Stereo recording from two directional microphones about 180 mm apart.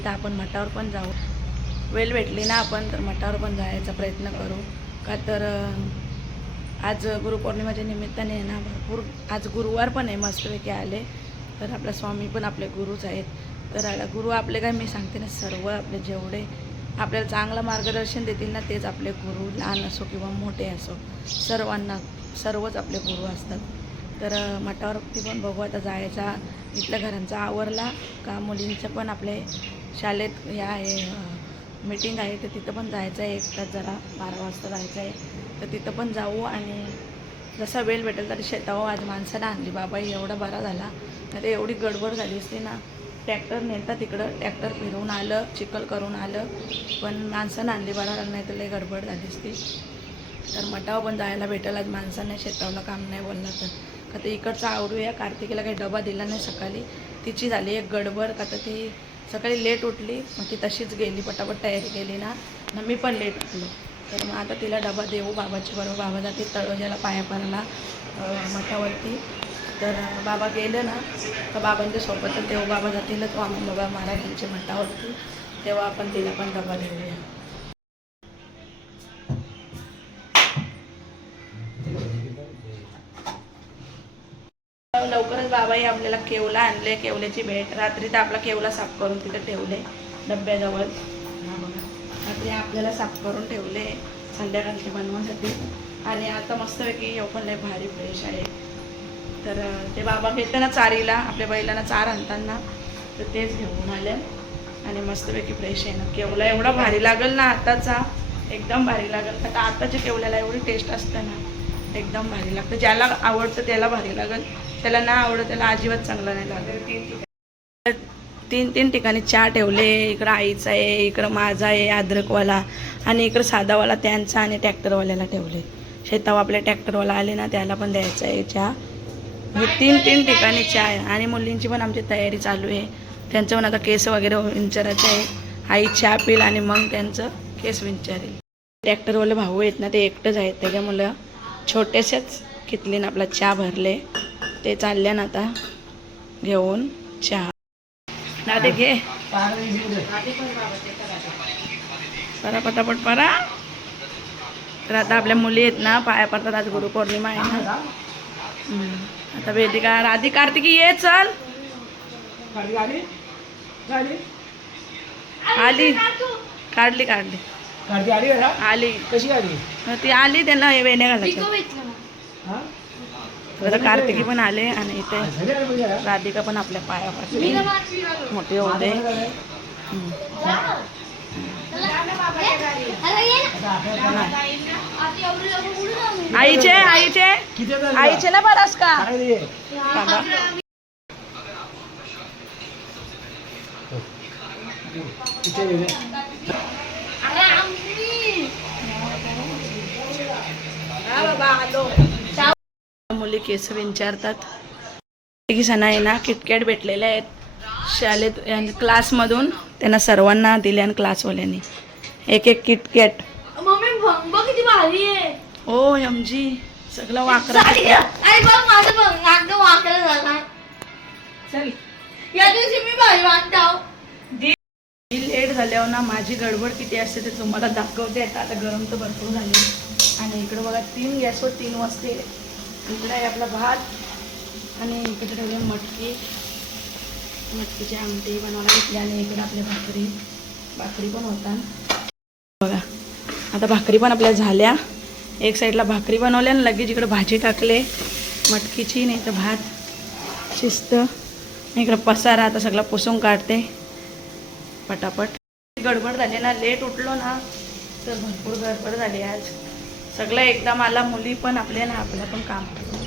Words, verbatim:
तर आपण मठावर पण जाऊ. वेळ भेटली ना आपण तर मठावर पण जायचा प्रयत्न करू. का तर आज गुरुपौर्णिमेच्या निमित्ताने आहे ना भरपूर, आज गुरुवार पण आहे, मस्तपैकी आले. तर आपला स्वामी पण आपले गुरुच आहेत. तर गुरु आपले काय मी सांगते ना, सर्व आपले जेवढे आपल्याला चांगलं मार्गदर्शन देतील ना तेच आपले गुरु, लहान असो किंवा मोठे असो, सर्वांना सर्वच आपले गुरु असतात. तर मठावरती पण बघू आता जायचा. इथल्या घरांचा आवरला का मुलींचं पण आपले शाळेत या आहे मीटिंग आहे तर तिथं पण जायचं आहे. एक तास जरा बारा वाजता जायचं आहे तर तिथं पण जाऊ. आणि जसा वेळ भेटेल तरी शेतावर आज माणसाला आणली बाबा, एवढा बरा झाला. तर एवढी गडबड झाली असती ना, ट्रॅक्टर नेता तिकडं, ट्रॅक्टर फिरवून आलं, चिखल करून आलं, पण माणसानं आणली बरा नाही तर लई गडबड झाली असती. तर मठावर पण जायला भेटेल आज माणसाने, शेतावलं काम नाही बोलला तर. का तर इकडचं आवडूया. कार्तिकीला काही डबा दिला नाही सकाळी, तिची झाली एक गडबड. का तर ती सकाळी लेट उठली, मग ती तशीच गेली, पटापट तयारी केली ना, ना मी पण लेट उठलो. तर मग आता तिला डबा देऊ बाबाची बरोबर. बाबा जाते तळोजाला पाया पडला मठावरती. तर बाबा गेले ना तर बाबांच्या सोबतच देऊ बाबा जातीलच वामन बाबा महाराजांच्या मठावरती, तेव्हा आपण तिला पण डबा देऊया. लवकरच बाबाही आपल्याला केवला आणले, केवल्याची भेट. रात्री तर आपला केवला साफ करून तिथे ठेवले डब्याजवळ. रात्री आपल्याला साफ करून ठेवले संध्याकाळचे बनवासाठी. आणि आता मस्तपैकी पण लय भारी फ्रेश आहे. तर ते बाबा घेते ना चारीला, आपल्या बैलांना चार आणताना, तर तेच घेऊन आले. आणि मस्तपैकी फ्रेश आहे ना. केवला एवढा भारी लागेल ना आताचा, एकदम भारी लागेल. आता आताच्या केवल्याला एवढी टेस्ट असते ना, एकदम भारी लागतं. ज्याला आवडतं त्याला भारी लागेल, त्याला ना आवडतं त्याला अजिबात चांगलं नाही लागेल. तीन ठिकाणी तीन तीन ठिकाणी चहा ठेवले. इकडं आईचा आहे, इकडं माझा आहे अद्रकवाला, आणि इकडं साधावाला त्यांचा, आणि ट्रॅक्टरवाल्याला ठेवले. शेतावर आपल्या ट्रॅक्टरवाला आले ना त्याला पण द्यायचा आहे चहा. हे तीन तीन ठिकाणी चहा आहे. आणि मुलींची पण आमची तयारी चालू आहे. त्यांचं पण आता केस वगैरे विंचारायचं आहे. आई चहा पिल आणि मग त्यांचं केस विंचारेल. ट्रॅक्टरवाले भाऊ आहेत ना ते एकटंच आहेत, त्याच्यामुळं छोट्याशाच कितलीनं आपला चहा भरले. ते चालले ना आता घेऊन चहा. ना ते घे परा पटापट परा. तर आता आपल्या मुली आहेत ना पाया पडतात. आज गुरुपौर्णिमा आहे ना. आता वेदिका आधी कार्तिकी ये चल आली काढली काढली आली कशी आली ती आली त्यांना वेण्या घालायच्या. तर कार्तिकी पण आले आणि इथे राधिका पण आपल्या पाया पडली मोठे होते. आईचे आईचे आईचे ना बरास का बाबा. मुली केस विचारतात की सणा आहे ना किटकॅट भेटलेले आहेत शाळेत क्लासमधून, त्यांना सर्वांना दिले आणि क्लासवाल्यांनी एक एक किटकॅट. किती भारी आहे ओ एमजी, सगळं वाकरा. लेट झाल्यावर ना माझी गडबड किती असते ते तुम्हाला दाखवते. आता गरम तर भरपूर झाली. आणि इकडे बघा तीन गॅसवर तीन वाजते. इकडे आहे आपला भात आणि इकडे ठेवले मटकी, मटकीची आमटी बनवायला घेतली. आणि इकडे आपल्या भाकरी भाकरी पण होता बघा. आता भाकरी पण आपल्या झाल्या. एक साईडला भाकरी बनवल्या आणि लगेच इकडे भाजी टाकले मटकीची, नाही तर भात शिस्त. इकडं पसारा आता सगळा पुसून काढते पटापट. गडबड झाली ना, लेट उठलो ना तर भरपूर गडबड झाली आज. सगळं एकदम आला. मुली पण आपल्या ना आपलं पण काम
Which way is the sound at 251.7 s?
Centre (ahead or behind).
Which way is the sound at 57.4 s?
Centre (ahead or behind).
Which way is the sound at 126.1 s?
10° left (ahead or behind).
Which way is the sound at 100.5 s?
Centre (ahead or behind).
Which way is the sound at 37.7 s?
Centre (ahead or behind).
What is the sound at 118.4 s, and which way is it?
A woman's voice, 5° left (ahead or behind).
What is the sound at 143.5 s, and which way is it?
A man's voice, centre (ahead or behind).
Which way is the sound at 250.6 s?
15° left (ahead or behind).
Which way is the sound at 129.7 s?
5° left (ahead or behind).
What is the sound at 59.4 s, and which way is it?
Speech, centre (ahead or behind).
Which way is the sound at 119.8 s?
5° left (ahead or behind).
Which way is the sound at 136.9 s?
Centre (ahead or behind).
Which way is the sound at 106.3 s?
Centre (ahead or behind).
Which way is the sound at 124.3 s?
15° left (ahead or behind).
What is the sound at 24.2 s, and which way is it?
A woman's voice, centre (ahead or behind).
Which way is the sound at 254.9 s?
Centre (ahead or behind).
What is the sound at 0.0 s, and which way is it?
Speech, 5° right (ahead or behind).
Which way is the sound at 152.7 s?
Centre (ahead or behind).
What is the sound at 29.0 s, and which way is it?
A woman's voice, centre (ahead or behind).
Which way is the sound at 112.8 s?
Centre (ahead or behind).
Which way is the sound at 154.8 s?
5° left (ahead or behind).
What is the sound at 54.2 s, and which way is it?
Speech, centre (ahead or behind).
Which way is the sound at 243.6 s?
5° left (ahead or behind).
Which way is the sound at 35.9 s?
Centre (ahead or behind).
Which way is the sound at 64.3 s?
5° right (ahead or behind).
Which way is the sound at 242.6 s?
Centre (ahead or behind).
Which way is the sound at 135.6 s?
15° left (ahead or behind).